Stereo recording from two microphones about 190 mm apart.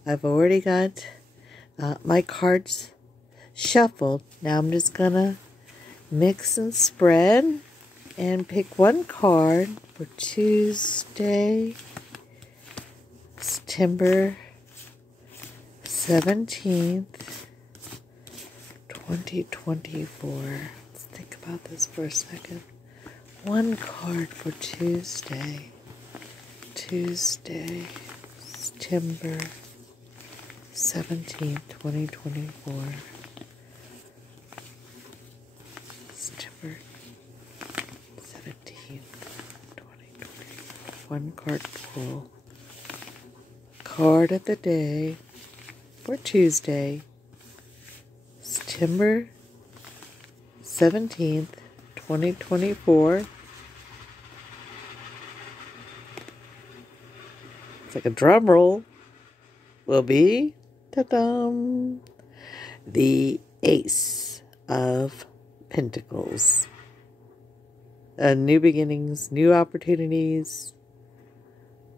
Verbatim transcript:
I've already got uh, my cards shuffled. Now I'm just going to mix and spread and pick one card for Tuesday, September seventeenth, twenty twenty-four. Let's think about this for a second. One card for Tuesday, Tuesday, September seventeenth, twenty twenty-four. September seventeenth, twenty twenty-four. One card pull. Card of the day for Tuesday, September seventeenth, twenty twenty-four. It's like a drum roll. Will be ta-dum, the Ace of Pentacles. Uh, new beginnings, new opportunities.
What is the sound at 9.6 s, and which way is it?
Speech, 5° left (ahead or behind).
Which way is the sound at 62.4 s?
20° left (ahead or behind).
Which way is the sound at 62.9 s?
5° right (ahead or behind).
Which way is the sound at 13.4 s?
Centre (ahead or behind).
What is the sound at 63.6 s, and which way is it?
Speech, 20° left (ahead or behind).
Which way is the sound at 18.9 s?
15° left (ahead or behind).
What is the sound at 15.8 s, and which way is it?
Speech, centre (ahead or behind).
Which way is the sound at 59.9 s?
20° left (ahead or behind).